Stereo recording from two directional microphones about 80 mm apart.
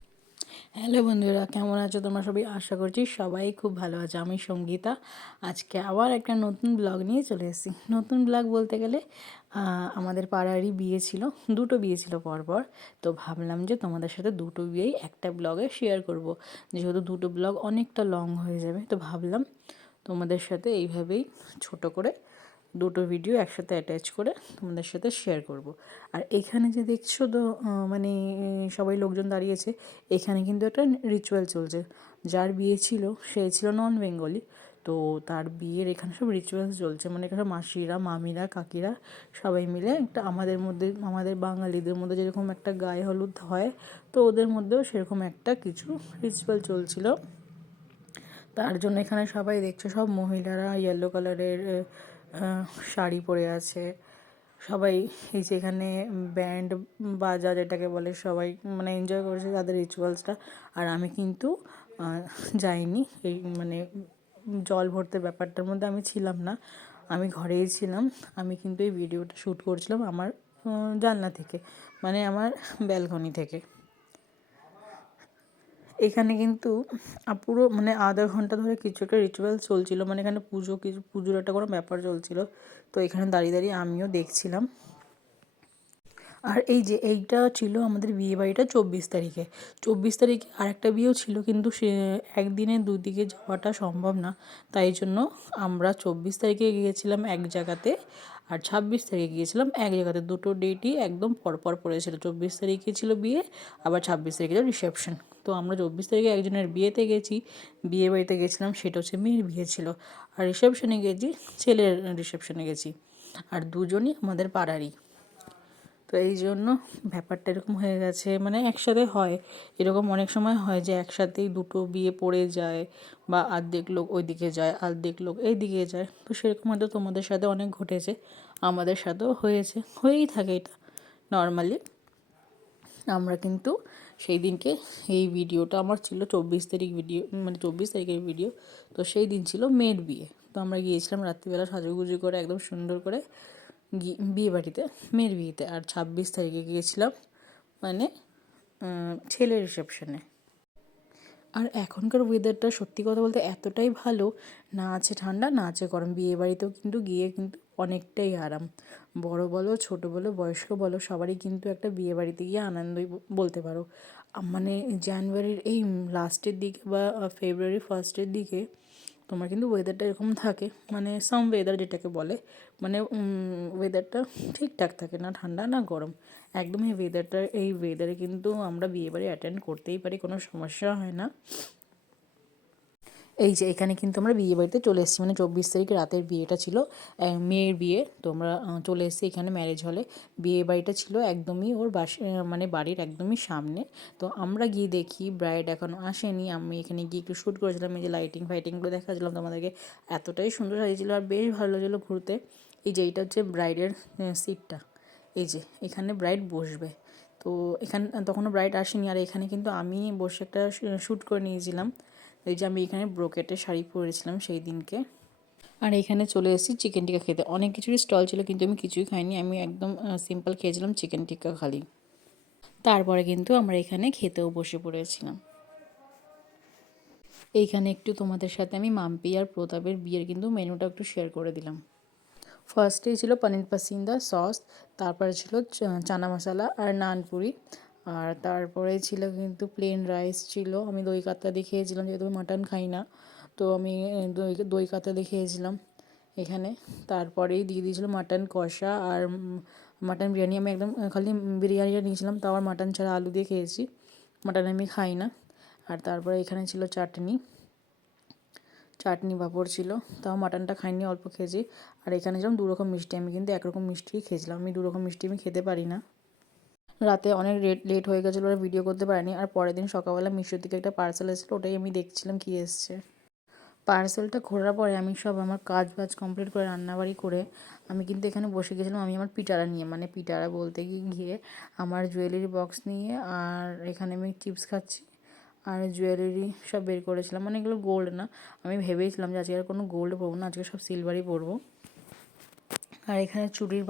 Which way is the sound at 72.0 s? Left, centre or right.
Left.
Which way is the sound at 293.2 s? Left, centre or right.
Right.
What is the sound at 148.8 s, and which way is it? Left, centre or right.
A woman's voice, left.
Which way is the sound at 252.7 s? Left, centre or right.
Left.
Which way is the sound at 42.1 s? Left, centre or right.
Left.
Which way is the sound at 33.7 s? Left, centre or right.
Centre.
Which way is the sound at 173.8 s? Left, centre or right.
Left.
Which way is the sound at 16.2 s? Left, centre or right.
Centre.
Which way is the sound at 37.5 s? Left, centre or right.
Left.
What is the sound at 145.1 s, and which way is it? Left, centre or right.
Speech, left.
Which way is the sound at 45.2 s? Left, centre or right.
Left.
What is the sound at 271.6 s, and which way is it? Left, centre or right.
Speech, left.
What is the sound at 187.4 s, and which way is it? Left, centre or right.
Speech, left.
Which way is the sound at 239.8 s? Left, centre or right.
Left.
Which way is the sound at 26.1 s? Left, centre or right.
Left.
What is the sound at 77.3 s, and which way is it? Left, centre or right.
Speech, left.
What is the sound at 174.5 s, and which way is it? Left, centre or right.
Speech, left.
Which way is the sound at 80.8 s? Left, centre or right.
Centre.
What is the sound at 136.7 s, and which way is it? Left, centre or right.
A woman's voice, left.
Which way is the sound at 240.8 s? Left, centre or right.
Left.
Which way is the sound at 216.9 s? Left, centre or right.
Left.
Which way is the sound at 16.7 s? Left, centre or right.
Centre.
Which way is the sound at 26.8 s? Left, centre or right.
Left.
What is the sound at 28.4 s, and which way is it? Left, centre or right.
Speech, left.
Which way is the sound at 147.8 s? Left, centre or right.
Left.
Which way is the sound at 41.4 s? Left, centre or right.
Left.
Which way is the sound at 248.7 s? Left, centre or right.
Left.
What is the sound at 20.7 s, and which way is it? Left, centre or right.
Speech, left.